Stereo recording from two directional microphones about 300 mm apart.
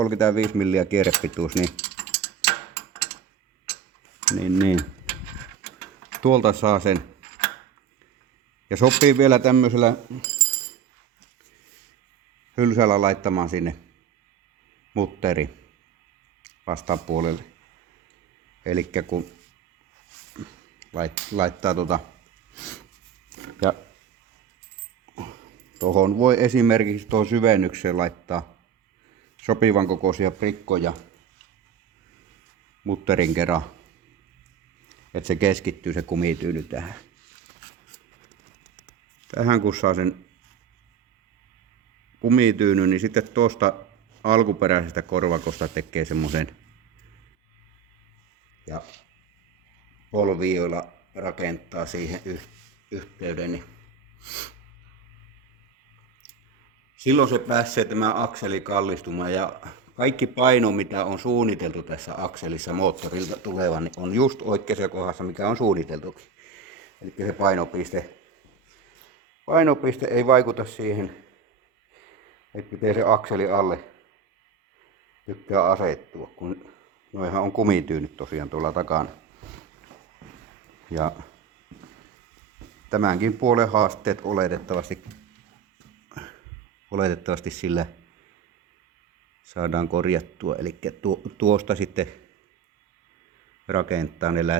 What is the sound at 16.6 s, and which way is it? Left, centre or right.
Speech, centre.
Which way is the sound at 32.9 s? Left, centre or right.
Centre.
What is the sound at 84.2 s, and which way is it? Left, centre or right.
Speech, right.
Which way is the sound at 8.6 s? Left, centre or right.
Centre.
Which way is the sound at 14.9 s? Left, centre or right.
Centre.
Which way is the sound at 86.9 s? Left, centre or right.
Centre.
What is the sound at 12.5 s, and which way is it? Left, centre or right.
Speech, centre.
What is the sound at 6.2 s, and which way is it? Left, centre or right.
Speech, centre.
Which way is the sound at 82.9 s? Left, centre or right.
Centre.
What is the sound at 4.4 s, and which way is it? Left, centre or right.
Cutlery, centre.